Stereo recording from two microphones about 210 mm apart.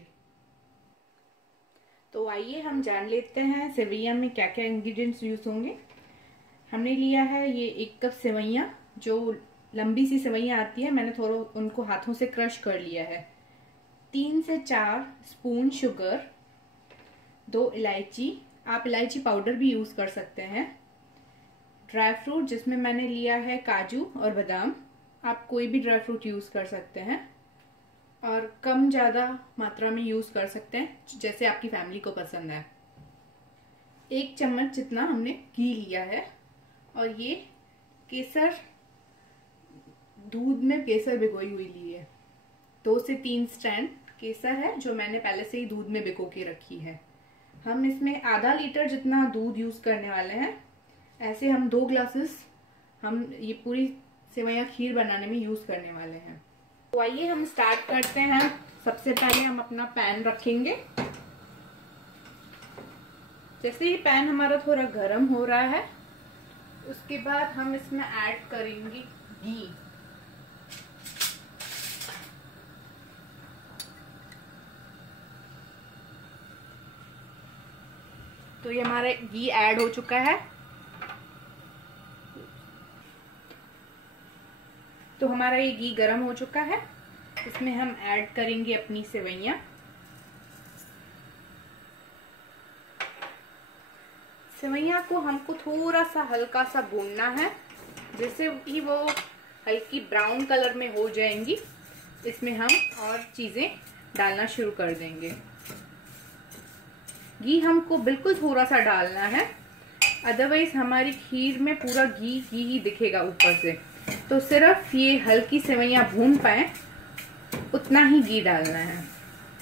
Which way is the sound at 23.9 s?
35° left (ahead or behind).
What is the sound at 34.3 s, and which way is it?
Speech, 35° left (ahead or behind).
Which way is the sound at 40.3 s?
40° left (ahead or behind).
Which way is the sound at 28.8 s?
35° left (ahead or behind).